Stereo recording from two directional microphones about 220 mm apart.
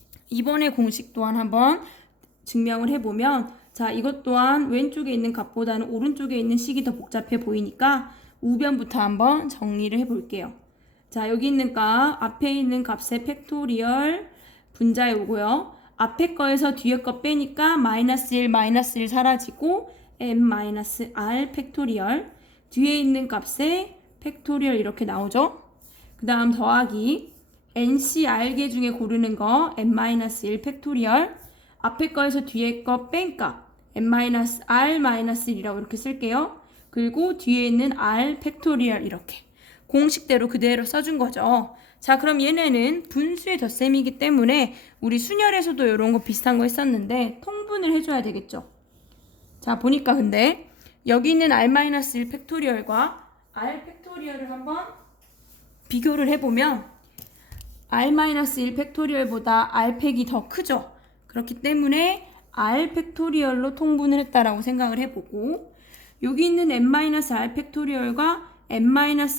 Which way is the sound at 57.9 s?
30° left (ahead or behind).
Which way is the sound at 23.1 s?
25° left (ahead or behind).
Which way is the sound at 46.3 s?
50° left (ahead or behind).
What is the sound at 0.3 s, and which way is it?
A woman's voice, 50° left (ahead or behind).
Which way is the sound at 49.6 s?
25° left (ahead or behind).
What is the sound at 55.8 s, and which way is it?
A woman's voice, 55° left (ahead or behind).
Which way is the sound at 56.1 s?
35° left (ahead or behind).